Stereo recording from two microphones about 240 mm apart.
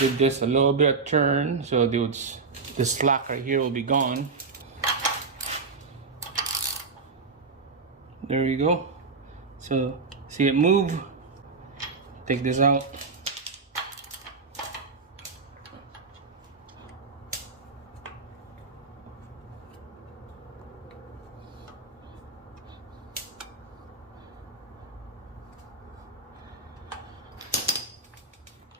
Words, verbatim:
Give this a little bit of turn so the, the slack right here will be gone. There we go. So see it move. Take this out.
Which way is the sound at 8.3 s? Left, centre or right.
Right.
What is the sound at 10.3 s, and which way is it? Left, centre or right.
Speech, right.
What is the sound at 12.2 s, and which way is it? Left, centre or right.
Speech, right.